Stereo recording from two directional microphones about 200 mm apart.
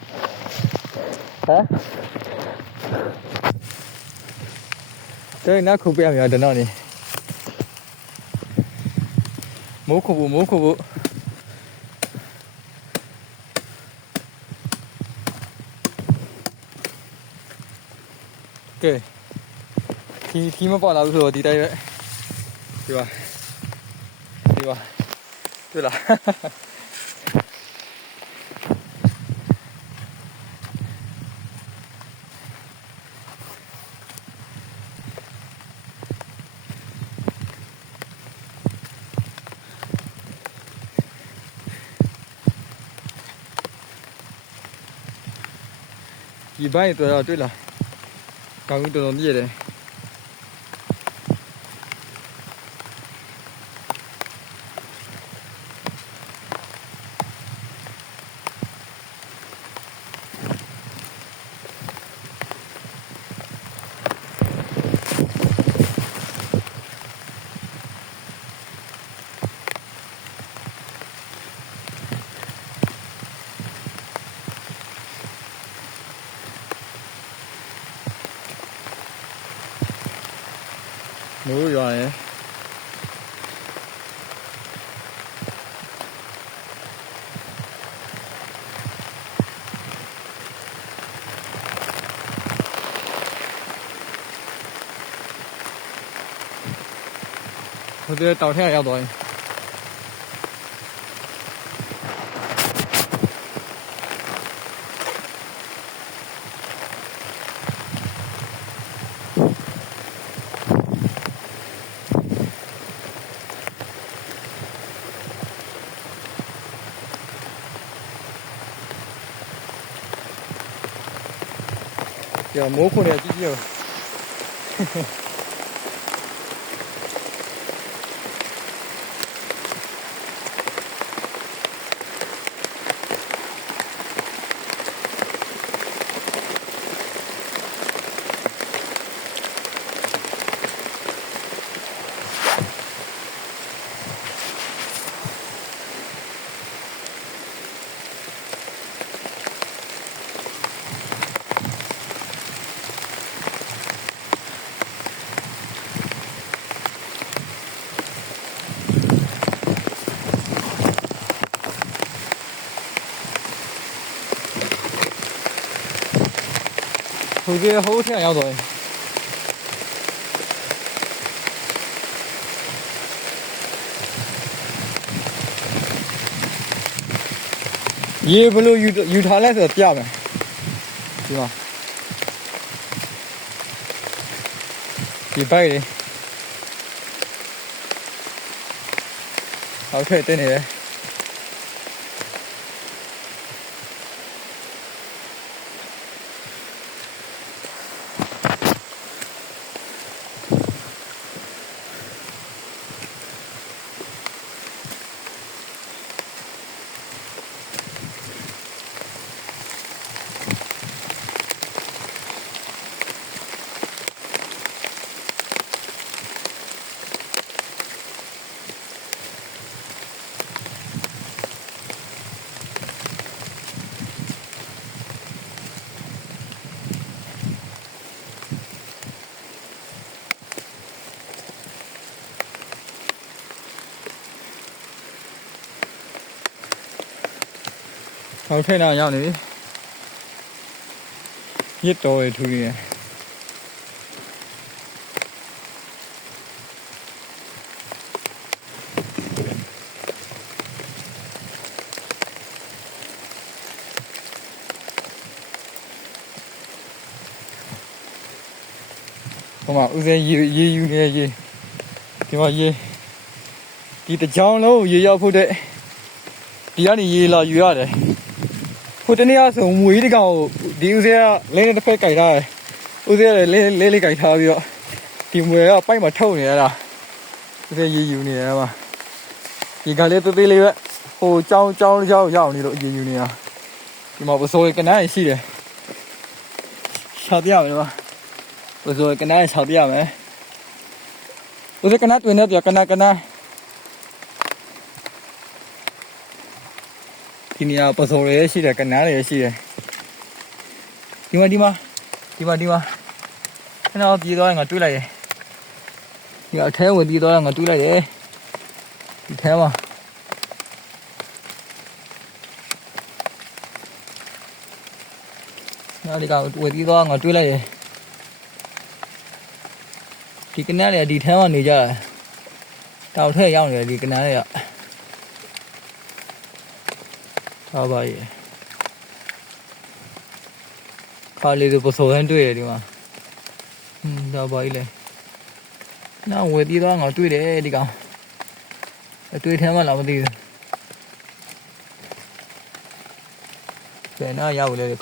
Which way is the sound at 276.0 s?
40° left (ahead or behind).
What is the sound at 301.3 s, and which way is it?
Speech, 45° left (ahead or behind).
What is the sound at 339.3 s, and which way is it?
Speech, 45° left (ahead or behind).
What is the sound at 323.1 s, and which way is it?
Speech, 40° left (ahead or behind).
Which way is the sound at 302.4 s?
15° left (ahead or behind).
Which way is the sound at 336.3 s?
45° left (ahead or behind).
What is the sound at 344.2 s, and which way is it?
Speech, 25° left (ahead or behind).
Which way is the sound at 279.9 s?
15° left (ahead or behind).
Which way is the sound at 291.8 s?
30° left (ahead or behind).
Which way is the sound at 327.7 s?
35° left (ahead or behind).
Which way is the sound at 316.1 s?
25° left (ahead or behind).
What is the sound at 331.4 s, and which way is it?
Speech, 35° left (ahead or behind).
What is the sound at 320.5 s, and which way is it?
Speech, 30° left (ahead or behind).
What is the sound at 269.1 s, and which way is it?
Speech, 45° left (ahead or behind).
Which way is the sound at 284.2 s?
20° left (ahead or behind).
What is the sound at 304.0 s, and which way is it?
Speech, 15° left (ahead or behind).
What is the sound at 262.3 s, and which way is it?
Speech, 35° left (ahead or behind).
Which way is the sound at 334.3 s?
35° left (ahead or behind).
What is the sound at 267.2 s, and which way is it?
Speech, 40° left (ahead or behind).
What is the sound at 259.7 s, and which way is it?
Speech, 45° left (ahead or behind).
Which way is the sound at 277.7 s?
15° left (ahead or behind).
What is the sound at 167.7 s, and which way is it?
Speech, 25° left (ahead or behind).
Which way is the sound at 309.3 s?
20° left (ahead or behind).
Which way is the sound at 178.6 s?
40° left (ahead or behind).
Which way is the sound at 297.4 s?
55° left (ahead or behind).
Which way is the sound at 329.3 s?
5° left (ahead or behind).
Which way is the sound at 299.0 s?
45° left (ahead or behind).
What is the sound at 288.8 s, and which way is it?
Speech, 25° left (ahead or behind).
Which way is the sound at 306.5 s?
25° left (ahead or behind).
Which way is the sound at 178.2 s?
30° left (ahead or behind).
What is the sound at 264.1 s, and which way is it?
Speech, 40° left (ahead or behind).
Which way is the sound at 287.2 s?
35° left (ahead or behind).